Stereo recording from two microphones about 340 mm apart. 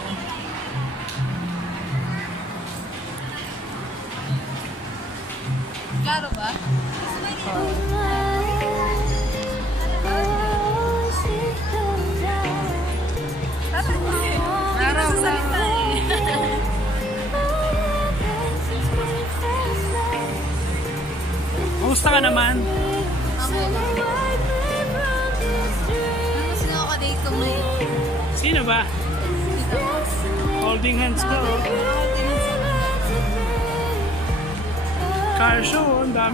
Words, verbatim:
Klaro ba? Klaro ba? Kumusta ka naman? Okay lang. Ano sino ako date ko mo eh? Sino ba? Holding hands ko. Car show, ang dami.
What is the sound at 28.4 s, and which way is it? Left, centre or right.
Speech, centre.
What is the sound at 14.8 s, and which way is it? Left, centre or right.
Music, centre.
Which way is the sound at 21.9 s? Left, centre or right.
Centre.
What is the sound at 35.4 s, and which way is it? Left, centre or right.
Music, centre.